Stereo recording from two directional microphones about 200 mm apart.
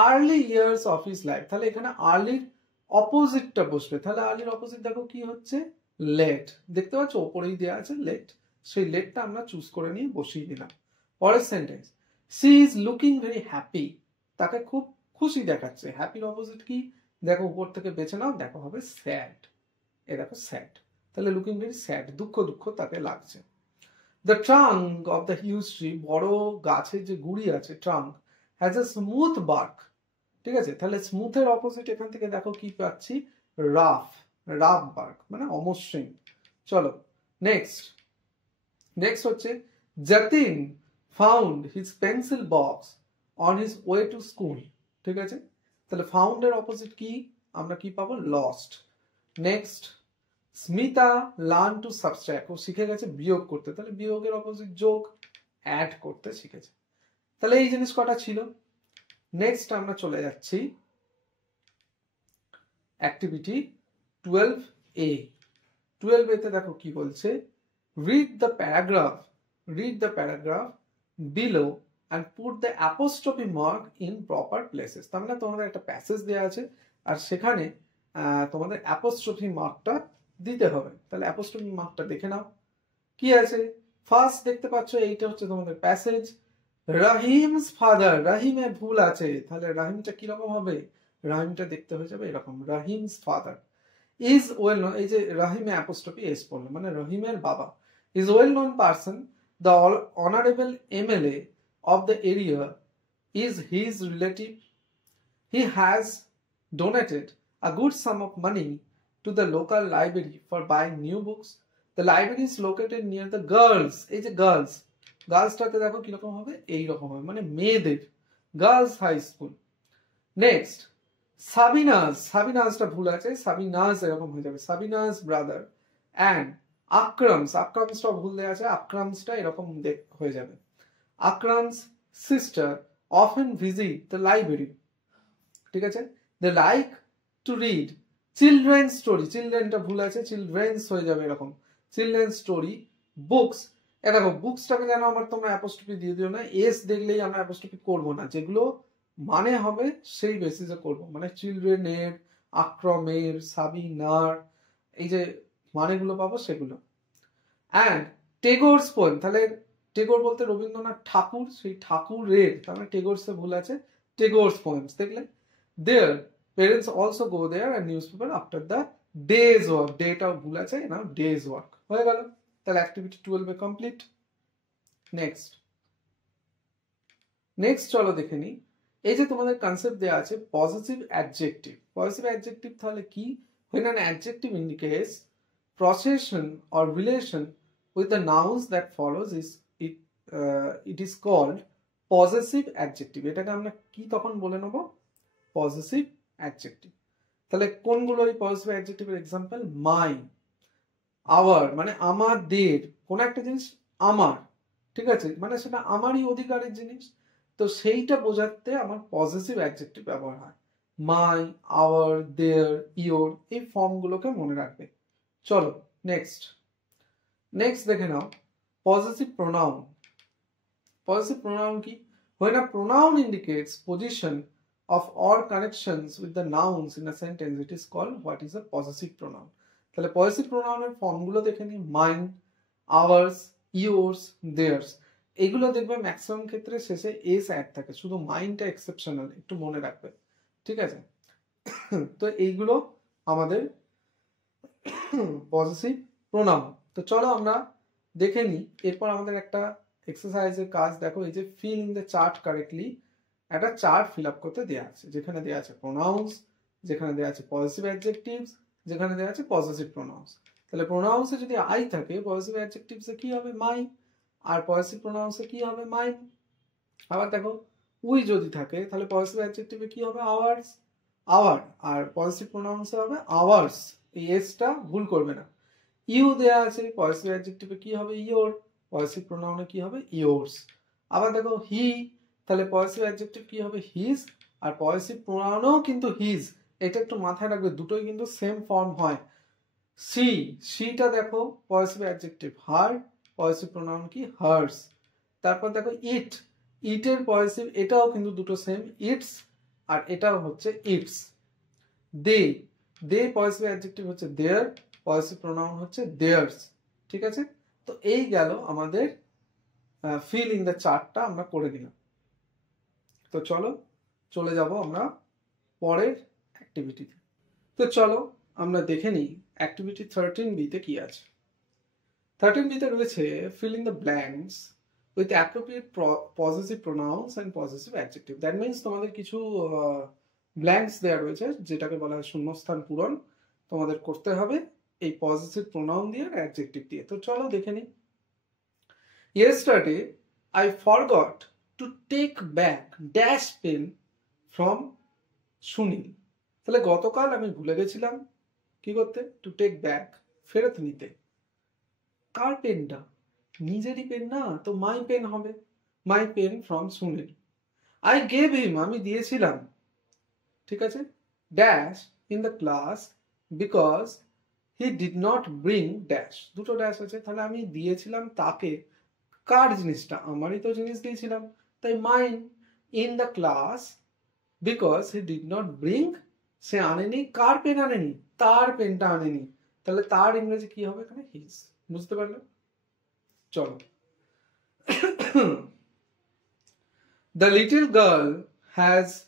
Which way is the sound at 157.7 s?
20° right (ahead or behind).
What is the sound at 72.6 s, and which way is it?
Speech, 25° right (ahead or behind).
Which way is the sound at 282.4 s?
25° right (ahead or behind).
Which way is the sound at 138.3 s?
25° right (ahead or behind).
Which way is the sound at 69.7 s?
25° right (ahead or behind).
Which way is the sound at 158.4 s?
20° right (ahead or behind).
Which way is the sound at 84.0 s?
25° right (ahead or behind).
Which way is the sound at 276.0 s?
20° right (ahead or behind).